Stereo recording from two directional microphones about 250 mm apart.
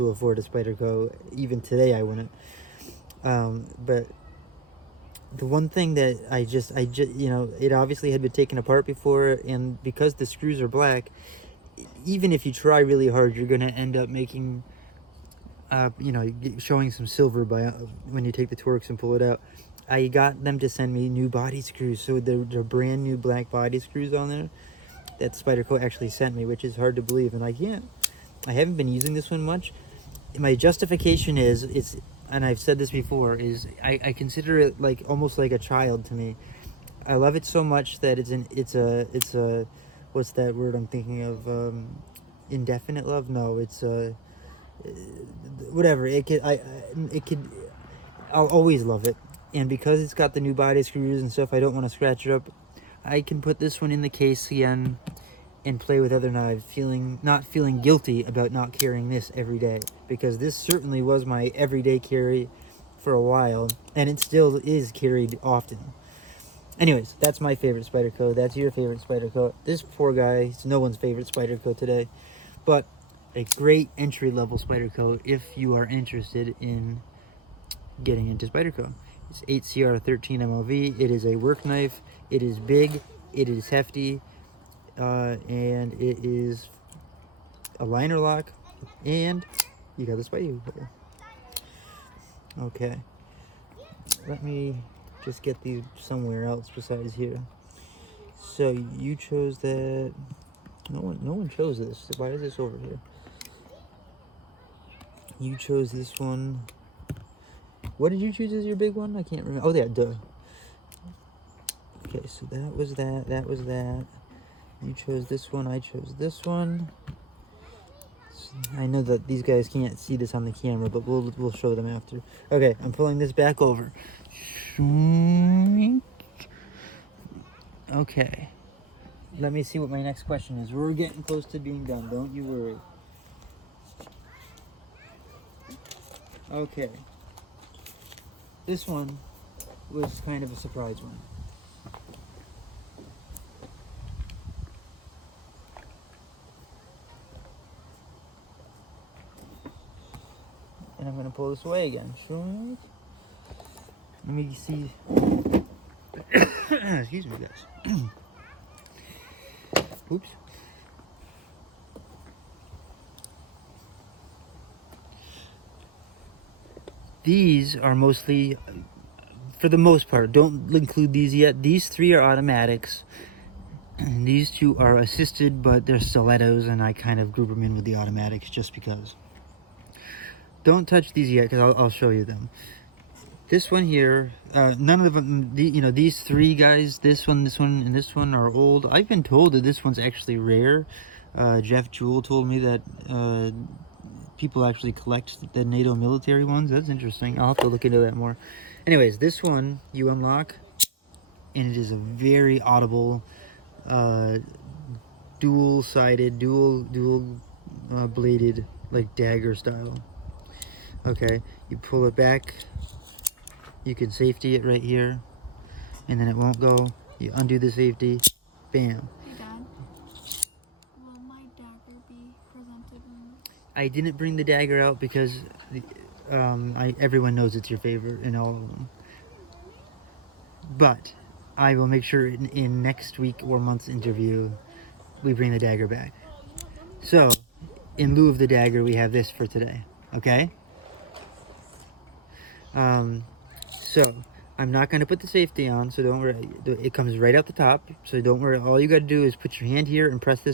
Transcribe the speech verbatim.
to afford a Spyderco. Even today I wouldn't. Um, but the one thing that I just, I just, you know, it obviously had been taken apart before, and because the screws are black, even if you try really hard, you're going to end up making, uh, you know, showing some silver by uh, when you take the Torx and pull it out. I got them to send me new body screws, so they're, they're brand new black body screws on there that Spyderco actually sent me, which is hard to believe, and I can't, I haven't been using this one much. My justification is, it's, and I've said this before, is I, I consider it like almost like a child to me. I love it so much that it's an it's a it's a what's that word I'm thinking of? Um, indefinite love? No, it's a whatever. It could I it could I'll always love it, and because it's got the new body screws and stuff, I don't want to scratch it up. I can put this one in the case again and play with other knives, feeling not feeling guilty about not carrying this every day, because this certainly was my everyday carry for a while, and it still is carried often. Anyways, that's my favorite Spyderco. That's your favorite Spyderco. This poor guy, it's no one's favorite Spyderco today, but a great entry-level Spyderco if you are interested in getting into Spyderco. It's eight C R thirteen M O V. It is a work knife. It is big. It is hefty. Uh, and it is a liner lock, and you got the Spidey here. Okay, let me just get these somewhere else besides here. So you chose that. No one, no one chose this. Why is this over here? You chose this one. What did you choose as your big one? I can't remember. Oh, yeah, duh. Okay, so that was that. That was that. You chose this one, I chose this one. I know that these guys can't see this on the camera, but we'll we'll show them after. Okay, I'm pulling this back over. Okay. Let me see what my next question is. We're getting close to being done, don't you worry. Okay. This one was kind of a surprise one. And I'm going to pull this away again. Let me see. Excuse me, guys. Oops. These are mostly, for the most part, don't include these yet. These three are automatics. And these two are assisted, but they're stilettos, and I kind of group them in with the automatics just because. Don't touch these yet, because I'll, I'll show you them. This one here, uh, none of them, the, you know, these three guys, this one, this one, and this one are old. I've been told that this one's actually rare. Uh, Jeff Jewell told me that uh, people actually collect the NATO military ones. That's interesting. I'll have to look into that more. Anyways, this one you unlock, and it is a very audible, uh, dual-sided, dual, dual uh, bladed, like dagger style. Okay, you pull it back, you can safety it right here, and then it won't go. You undo the safety, bam. Hey Dad, will my dagger be presented in... I didn't bring the dagger out because um, I, everyone knows it's your favorite in all of them. But I will make sure in, in next week or month's interview, we bring the dagger back. So, in lieu of the dagger, we have this for today, okay? Um, so, I'm not going to put the safety on, so don't worry. It comes right out the top, so don't worry. All you got to do is put your hand here and press this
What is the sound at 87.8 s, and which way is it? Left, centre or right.
Speech, right.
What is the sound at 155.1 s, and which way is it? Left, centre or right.
Vehicle, right.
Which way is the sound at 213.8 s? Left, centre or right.
Right.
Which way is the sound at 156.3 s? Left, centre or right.
Right.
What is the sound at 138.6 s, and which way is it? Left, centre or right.
Speech, right.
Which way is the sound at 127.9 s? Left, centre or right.
Right.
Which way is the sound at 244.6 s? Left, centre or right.
Right.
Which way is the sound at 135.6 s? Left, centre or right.
Right.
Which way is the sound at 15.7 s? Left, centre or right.
Right.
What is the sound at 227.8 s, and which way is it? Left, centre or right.
Speech, right.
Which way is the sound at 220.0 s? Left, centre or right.
Centre.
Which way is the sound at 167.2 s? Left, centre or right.
Right.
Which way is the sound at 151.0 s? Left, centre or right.
Centre.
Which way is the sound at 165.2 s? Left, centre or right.
Right.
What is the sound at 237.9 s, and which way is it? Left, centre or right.
Speech, right.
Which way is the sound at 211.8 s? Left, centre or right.
Right.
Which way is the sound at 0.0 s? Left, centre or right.
Right.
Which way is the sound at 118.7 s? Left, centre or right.
Centre.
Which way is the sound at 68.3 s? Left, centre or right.
Right.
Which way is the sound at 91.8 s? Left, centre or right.
Right.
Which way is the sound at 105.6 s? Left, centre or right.
Right.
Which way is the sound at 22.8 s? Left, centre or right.
Right.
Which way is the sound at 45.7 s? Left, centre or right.
Right.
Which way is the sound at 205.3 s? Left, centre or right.
Right.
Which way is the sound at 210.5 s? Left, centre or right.
Right.